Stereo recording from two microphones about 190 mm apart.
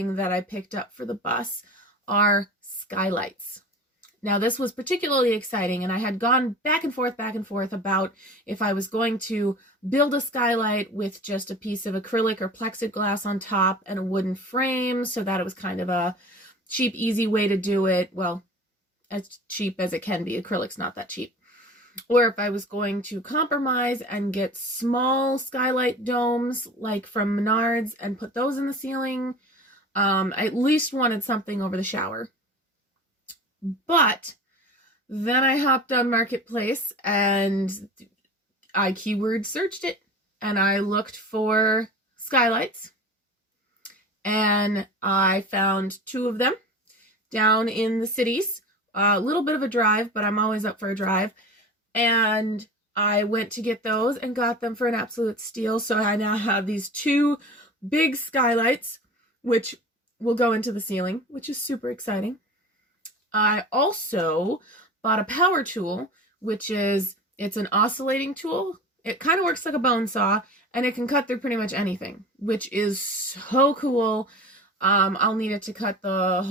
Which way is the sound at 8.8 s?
10° left (ahead or behind).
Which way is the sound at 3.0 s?
5° left (ahead or behind).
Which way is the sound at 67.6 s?
10° left (ahead or behind).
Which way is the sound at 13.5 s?
10° left (ahead or behind).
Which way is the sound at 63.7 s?
5° left (ahead or behind).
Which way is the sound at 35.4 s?
10° left (ahead or behind).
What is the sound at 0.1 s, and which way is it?
Speech, 10° left (ahead or behind).